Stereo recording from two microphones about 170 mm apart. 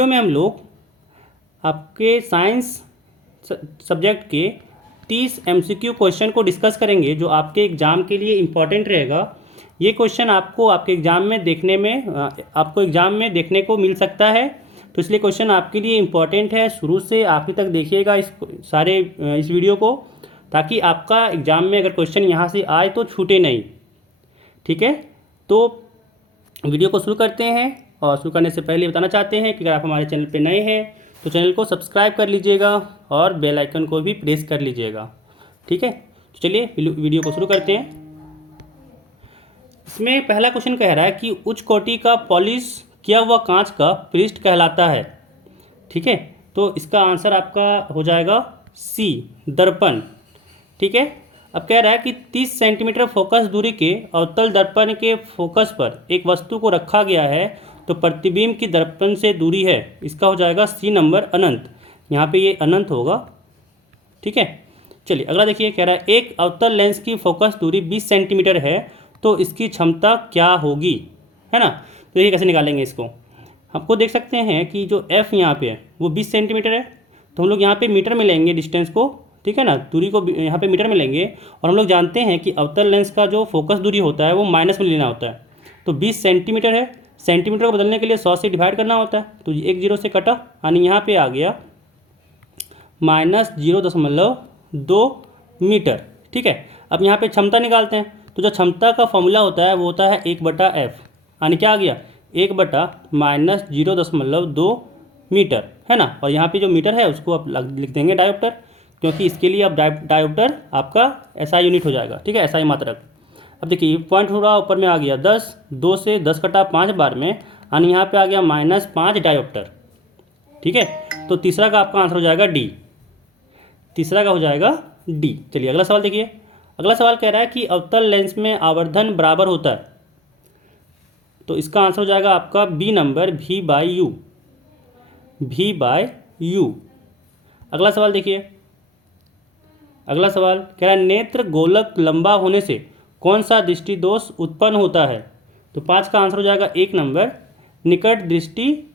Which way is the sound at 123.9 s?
35° right (ahead or behind).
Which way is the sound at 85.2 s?
35° right (ahead or behind).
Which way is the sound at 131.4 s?
40° right (ahead or behind).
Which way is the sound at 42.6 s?
40° right (ahead or behind).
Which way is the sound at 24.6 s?
35° right (ahead or behind).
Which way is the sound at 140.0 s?
40° right (ahead or behind).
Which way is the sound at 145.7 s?
45° right (ahead or behind).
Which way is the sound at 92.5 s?
40° right (ahead or behind).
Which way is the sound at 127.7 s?
40° right (ahead or behind).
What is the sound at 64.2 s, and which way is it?
Speech, 35° right (ahead or behind).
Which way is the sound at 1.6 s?
40° right (ahead or behind).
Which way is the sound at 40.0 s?
50° right (ahead or behind).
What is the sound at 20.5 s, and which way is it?
Speech, 40° right (ahead or behind).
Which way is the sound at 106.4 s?
40° right (ahead or behind).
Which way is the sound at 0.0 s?
40° right (ahead or behind).